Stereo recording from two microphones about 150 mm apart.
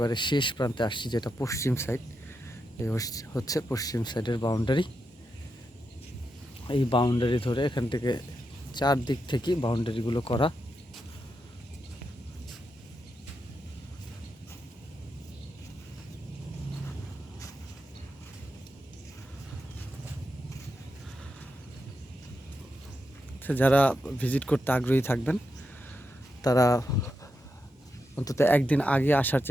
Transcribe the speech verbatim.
এবারে শেষ প্রান্তে আসছি, যেটা পশ্চিম সাইড। এই হচ্ছে পশ্চিম সাইডের বাউন্ডারি। এই বাউন্ডারি ধরে এখান থেকে চারদিক থেকে বাউন্ডারিগুলো করা। যারা ভিজিট করতে আগ্রহী থাকবেন তারা অন্তত একদিন আগে আসার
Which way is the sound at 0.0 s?
30° left (ahead or behind).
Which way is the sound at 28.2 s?
15° left (ahead or behind).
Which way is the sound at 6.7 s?
35° left (ahead or behind).